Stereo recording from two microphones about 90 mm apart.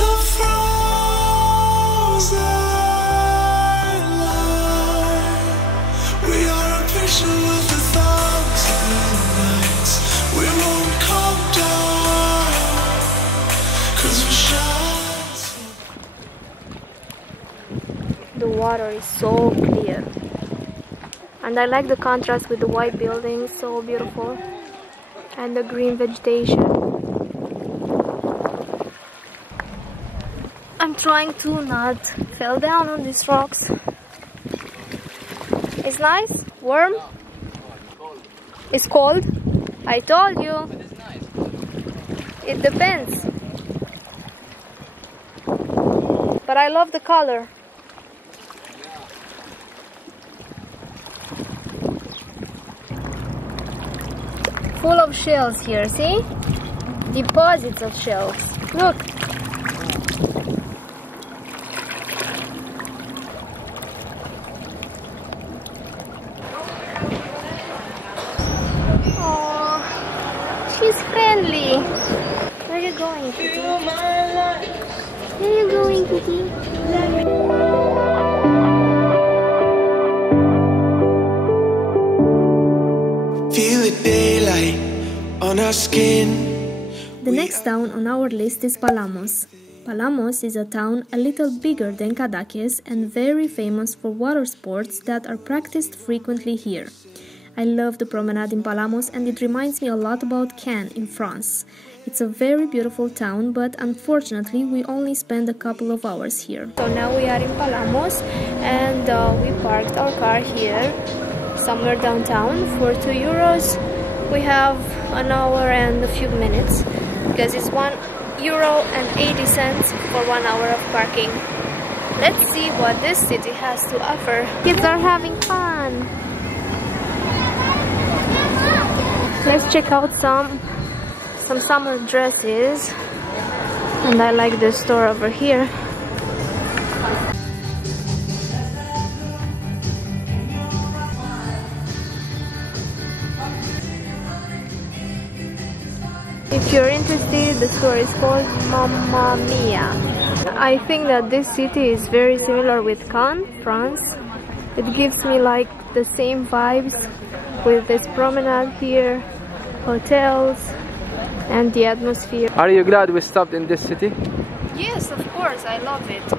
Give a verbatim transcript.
The water is so clear, and I like the contrast with the white buildings, so beautiful, and the green vegetation. I'm trying to not fall down on these rocks. It's nice, warm. It's cold. I told you. It depends. But I love the color. Full of shells here, see? Deposits of shells. Look. Oh, she's friendly. Where are you going, Kitty? Where are you going, Kitty? On our skin. The next town on our list is Palamos. Palamos is a town a little bigger than Cadaqués and very famous for water sports that are practiced frequently here. I love the promenade in Palamos and it reminds me a lot about Cannes in France. It's a very beautiful town, but unfortunately we only spend a couple of hours here. So now we are in Palamos and uh, we parked our car here somewhere downtown for two euros. We have an hour and a few minutes because it's one euro and eighty cents for one hour of parking. Let's see what this city has to offer. Kids are having fun. Let's check out some some summer dresses, and I like this store over here. If you're interested, the store is called Mamma Mia. I think that this city is very similar with Cannes, France. It gives me like the same vibes with this promenade here, hotels, and the atmosphere. Are you glad we stopped in this city? Yes, of course, I love it.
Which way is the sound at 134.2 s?
20° left (ahead or behind).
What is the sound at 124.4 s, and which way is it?
A woman's voice, 20° left (ahead or behind).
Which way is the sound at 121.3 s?
20° right (ahead or behind).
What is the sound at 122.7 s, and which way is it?
Speech, 20° right (ahead or behind).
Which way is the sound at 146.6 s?
20° left (ahead or behind).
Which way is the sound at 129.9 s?
20° left (ahead or behind).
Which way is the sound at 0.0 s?
Centre (ahead or behind).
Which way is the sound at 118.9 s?
20° left (ahead or behind).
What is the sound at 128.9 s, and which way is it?
Children playing, 20° left (ahead or behind).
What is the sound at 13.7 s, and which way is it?
Music, centre (ahead or behind).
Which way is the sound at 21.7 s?
15° left (ahead or behind).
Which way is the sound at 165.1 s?
15° right (ahead or behind).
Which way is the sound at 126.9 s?
25° left (ahead or behind).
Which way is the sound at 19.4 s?
10° left (ahead or behind).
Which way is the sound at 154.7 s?
20° left (ahead or behind).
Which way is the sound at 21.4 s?
5° left (ahead or behind).